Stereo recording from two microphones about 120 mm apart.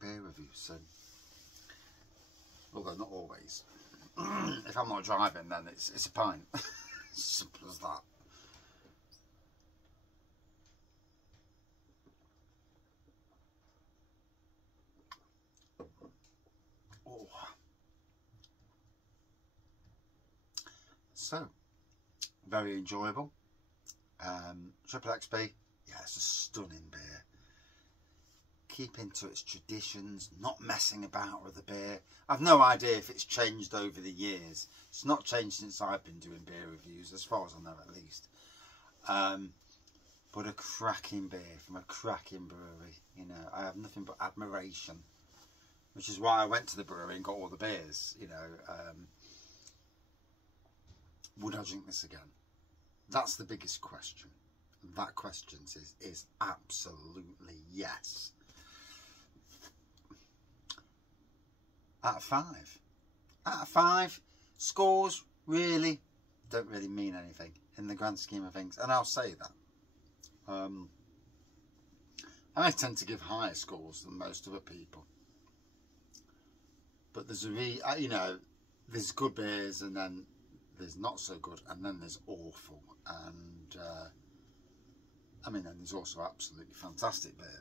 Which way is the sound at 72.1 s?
20° right (ahead or behind).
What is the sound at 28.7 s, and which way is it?
Speech, 20° right (ahead or behind).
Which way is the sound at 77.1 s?
20° right (ahead or behind).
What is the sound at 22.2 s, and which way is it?
Speech, 15° right (ahead or behind).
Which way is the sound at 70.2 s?
20° right (ahead or behind).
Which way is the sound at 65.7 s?
20° right (ahead or behind).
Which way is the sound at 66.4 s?
25° right (ahead or behind).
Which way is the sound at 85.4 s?
20° right (ahead or behind).